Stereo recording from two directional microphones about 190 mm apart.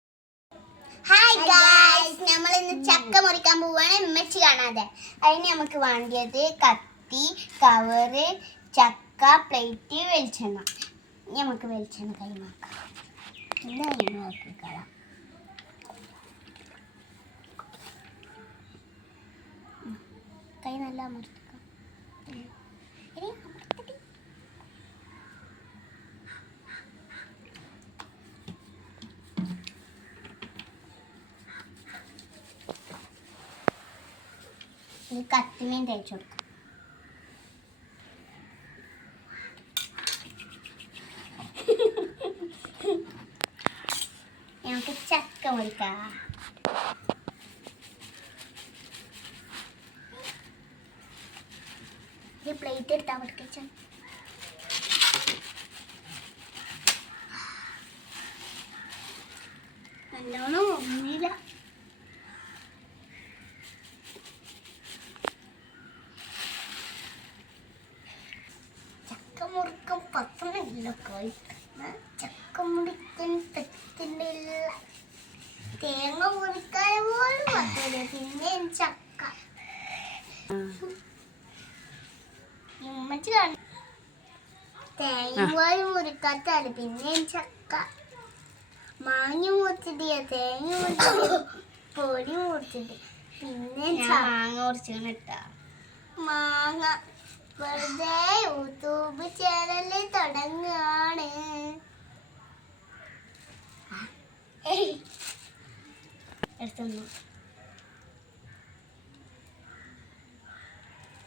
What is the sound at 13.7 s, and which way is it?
Speech, 20° left (ahead or behind).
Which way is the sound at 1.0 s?
15° right (ahead or behind).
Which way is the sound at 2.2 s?
20° right (ahead or behind).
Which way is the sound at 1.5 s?
10° right (ahead or behind).